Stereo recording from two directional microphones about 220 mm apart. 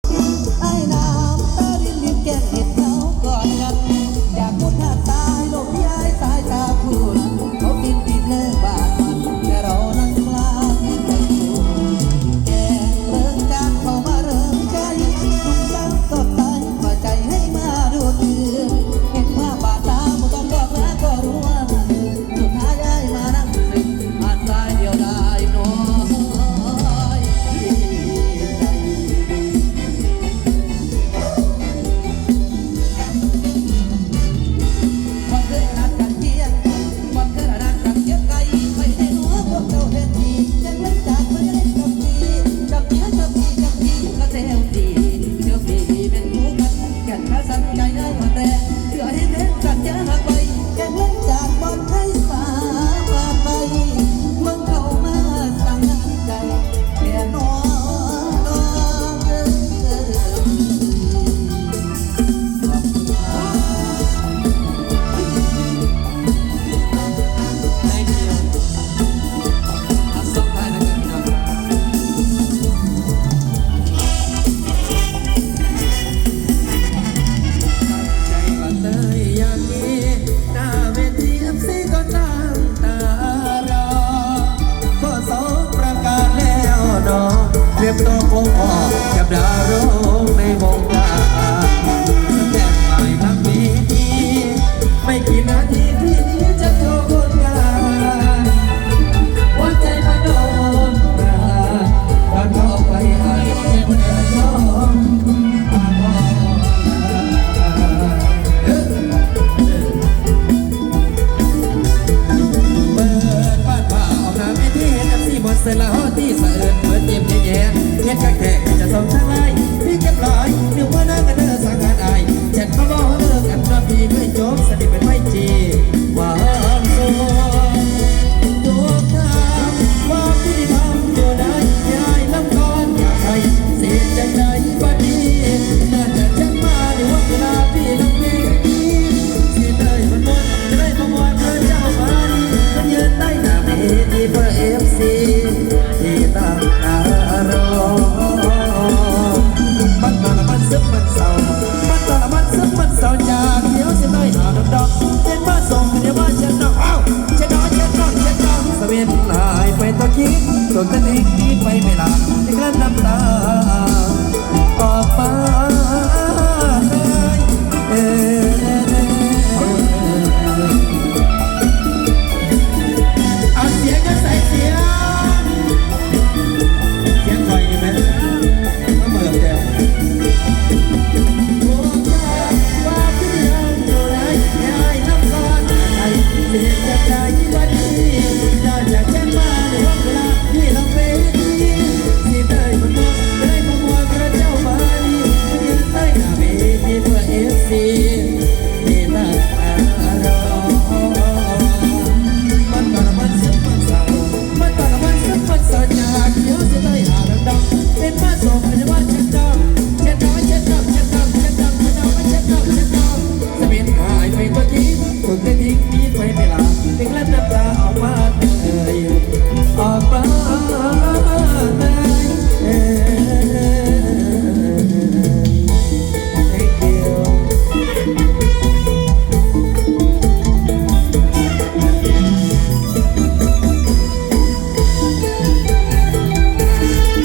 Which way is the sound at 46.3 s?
25° left (ahead or behind).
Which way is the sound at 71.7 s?
10° right (ahead or behind).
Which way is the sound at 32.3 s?
25° left (ahead or behind).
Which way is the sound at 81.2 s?
60° right (ahead or behind).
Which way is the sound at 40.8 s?
15° left (ahead or behind).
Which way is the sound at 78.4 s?
55° right (ahead or behind).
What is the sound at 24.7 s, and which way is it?
Music, 25° left (ahead or behind).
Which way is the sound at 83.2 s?
55° right (ahead or behind).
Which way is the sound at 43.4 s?
15° left (ahead or behind).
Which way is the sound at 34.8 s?
25° left (ahead or behind).